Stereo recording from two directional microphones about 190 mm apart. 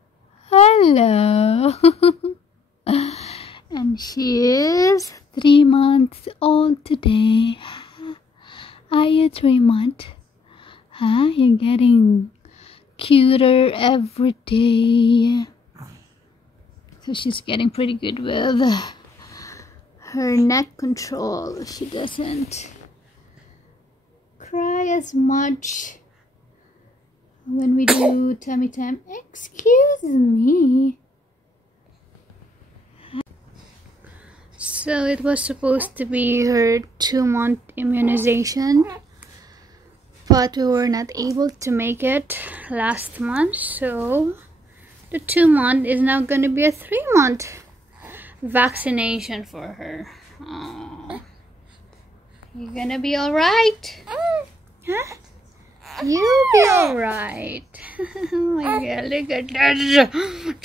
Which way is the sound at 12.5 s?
30° left (ahead or behind).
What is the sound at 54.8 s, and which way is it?
A woman's voice, 15° right (ahead or behind).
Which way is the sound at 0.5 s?
35° left (ahead or behind).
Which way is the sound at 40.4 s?
20° right (ahead or behind).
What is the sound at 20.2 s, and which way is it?
Speech, 15° left (ahead or behind).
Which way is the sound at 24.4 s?
40° left (ahead or behind).